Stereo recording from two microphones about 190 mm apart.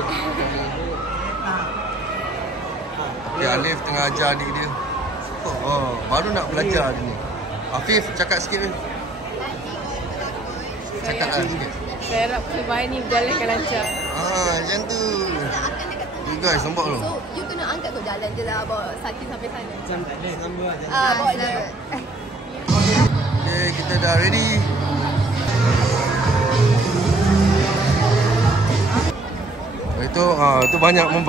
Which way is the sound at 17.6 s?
20° left (ahead or behind).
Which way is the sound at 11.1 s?
15° right (ahead or behind).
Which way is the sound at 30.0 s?
20° right (ahead or behind).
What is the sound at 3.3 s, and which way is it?
Speech, 15° right (ahead or behind).